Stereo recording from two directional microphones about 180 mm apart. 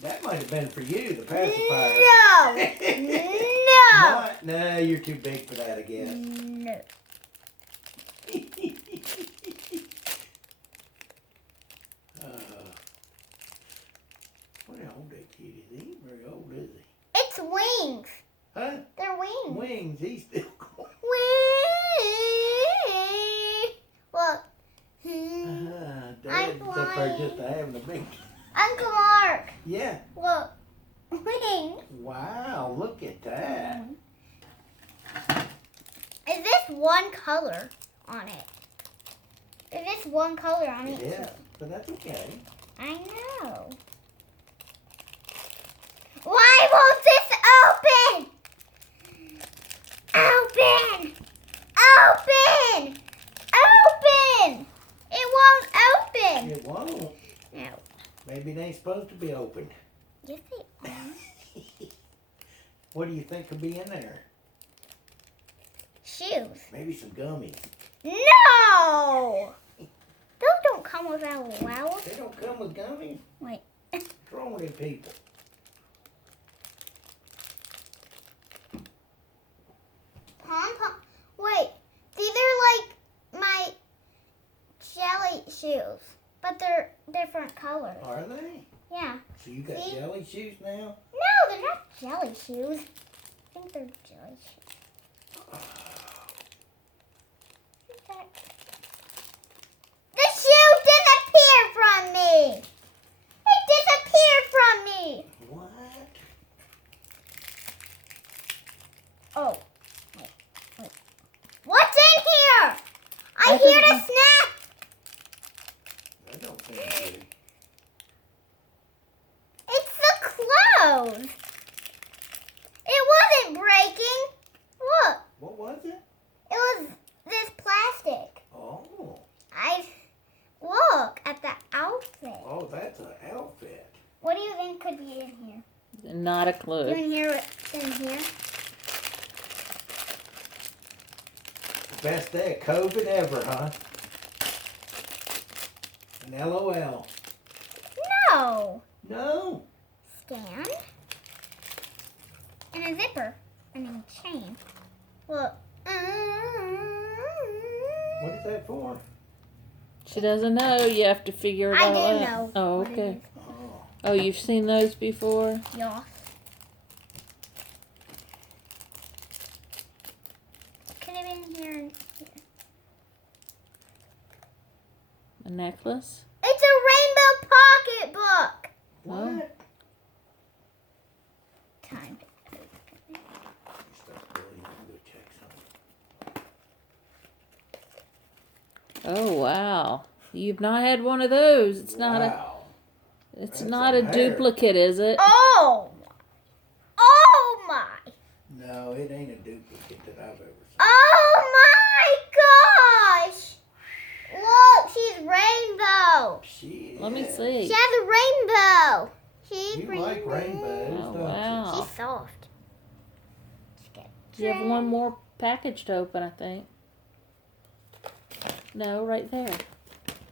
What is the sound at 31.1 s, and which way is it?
A child's voice, 10° left (ahead or behind).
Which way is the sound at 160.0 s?
25° left (ahead or behind).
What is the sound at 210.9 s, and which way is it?
Speech, 25° left (ahead or behind).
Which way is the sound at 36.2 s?
10° left (ahead or behind).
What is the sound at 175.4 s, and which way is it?
Speech, 25° left (ahead or behind).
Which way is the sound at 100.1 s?
10° left (ahead or behind).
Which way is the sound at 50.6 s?
10° left (ahead or behind).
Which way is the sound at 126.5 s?
15° left (ahead or behind).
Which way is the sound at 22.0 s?
15° left (ahead or behind).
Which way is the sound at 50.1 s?
10° left (ahead or behind).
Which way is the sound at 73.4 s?
5° left (ahead or behind).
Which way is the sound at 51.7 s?
10° left (ahead or behind).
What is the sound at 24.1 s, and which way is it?
Babbling, 15° left (ahead or behind).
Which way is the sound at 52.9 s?
Centre (ahead or behind).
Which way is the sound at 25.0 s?
10° left (ahead or behind).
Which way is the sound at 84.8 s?
15° left (ahead or behind).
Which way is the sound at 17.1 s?
15° left (ahead or behind).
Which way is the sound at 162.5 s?
30° left (ahead or behind).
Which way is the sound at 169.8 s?
10° right (ahead or behind).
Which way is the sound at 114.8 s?
Centre (ahead or behind).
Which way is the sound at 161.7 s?
10° left (ahead or behind).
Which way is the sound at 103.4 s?
15° left (ahead or behind).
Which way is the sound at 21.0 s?
15° left (ahead or behind).